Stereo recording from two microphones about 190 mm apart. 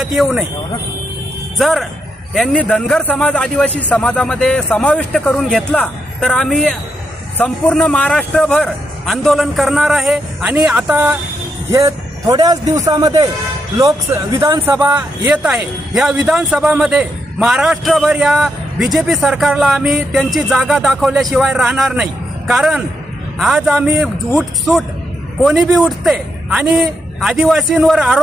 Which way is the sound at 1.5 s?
Centre (ahead or behind).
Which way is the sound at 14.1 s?
15° right (ahead or behind).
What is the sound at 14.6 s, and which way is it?
Speech, 10° right (ahead or behind).